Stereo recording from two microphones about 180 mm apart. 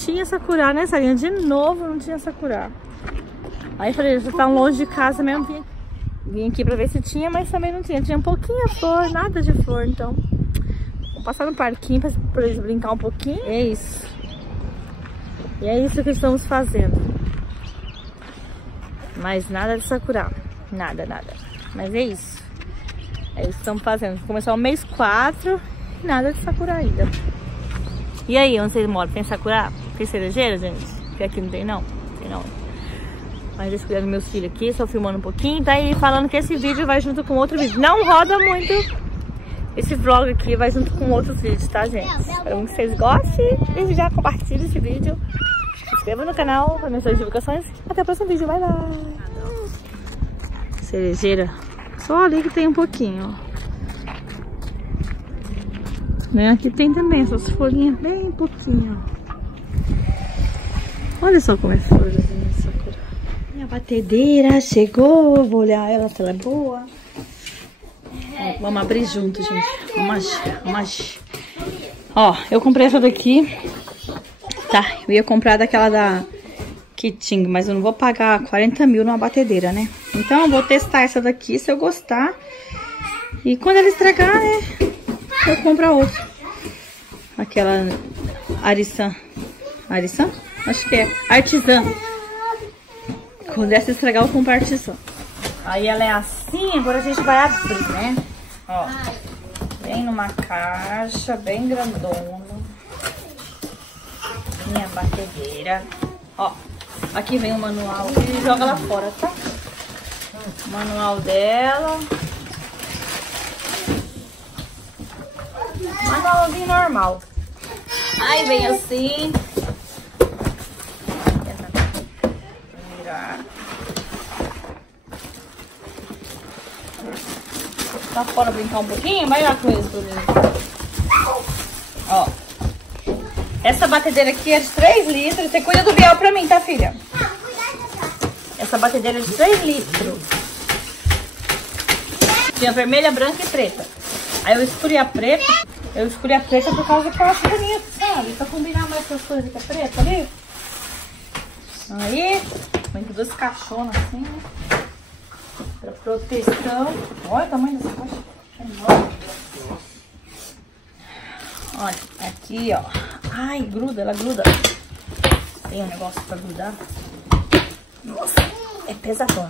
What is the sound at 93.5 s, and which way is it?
Speech, 10° left (ahead or behind).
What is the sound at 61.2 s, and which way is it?
A woman's voice, 15° left (ahead or behind).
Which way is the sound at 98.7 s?
5° left (ahead or behind).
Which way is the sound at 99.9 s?
10° left (ahead or behind).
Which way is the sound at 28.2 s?
5° right (ahead or behind).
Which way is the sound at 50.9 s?
Centre (ahead or behind).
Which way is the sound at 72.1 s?
Centre (ahead or behind).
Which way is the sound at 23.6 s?
5° left (ahead or behind).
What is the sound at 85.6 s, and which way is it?
Speech, 10° left (ahead or behind).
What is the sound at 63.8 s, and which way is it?
Speech, 10° left (ahead or behind).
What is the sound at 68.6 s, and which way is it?
Speech, 5° left (ahead or behind).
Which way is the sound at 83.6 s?
5° left (ahead or behind).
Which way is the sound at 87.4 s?
10° left (ahead or behind).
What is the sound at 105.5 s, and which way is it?
Speech, centre (ahead or behind).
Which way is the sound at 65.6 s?
10° right (ahead or behind).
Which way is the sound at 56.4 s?
20° left (ahead or behind).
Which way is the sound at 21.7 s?
5° right (ahead or behind).